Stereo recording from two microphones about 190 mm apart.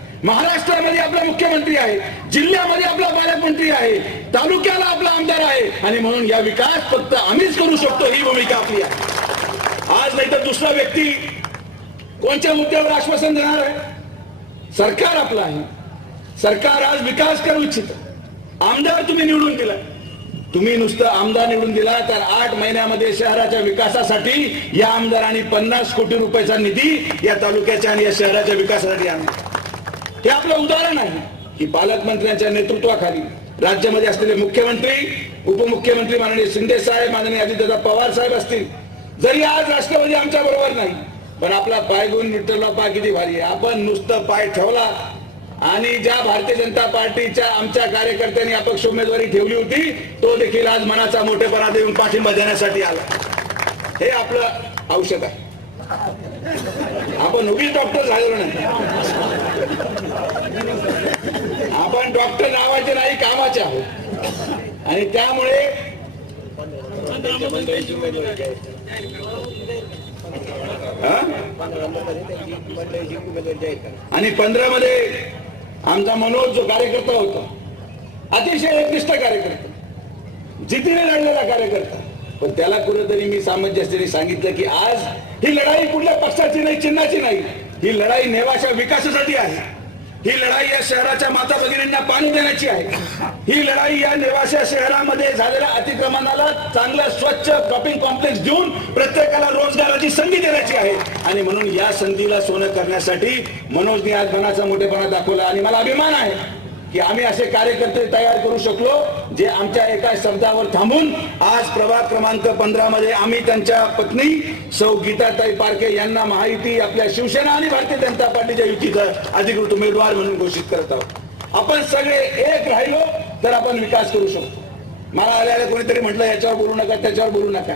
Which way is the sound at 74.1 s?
50° left (ahead or behind).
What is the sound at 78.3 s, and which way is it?
A man's voice, 45° left (ahead or behind).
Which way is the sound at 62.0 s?
45° left (ahead or behind).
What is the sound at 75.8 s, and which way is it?
A man's voice, 50° left (ahead or behind).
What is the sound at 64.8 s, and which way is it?
A man's voice, 45° left (ahead or behind).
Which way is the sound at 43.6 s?
45° left (ahead or behind).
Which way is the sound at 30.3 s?
45° left (ahead or behind).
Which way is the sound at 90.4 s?
45° left (ahead or behind).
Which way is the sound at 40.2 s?
45° left (ahead or behind).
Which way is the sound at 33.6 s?
45° left (ahead or behind).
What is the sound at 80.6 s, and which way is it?
A man's voice, 45° left (ahead or behind).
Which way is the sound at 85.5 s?
40° left (ahead or behind).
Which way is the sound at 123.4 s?
45° left (ahead or behind).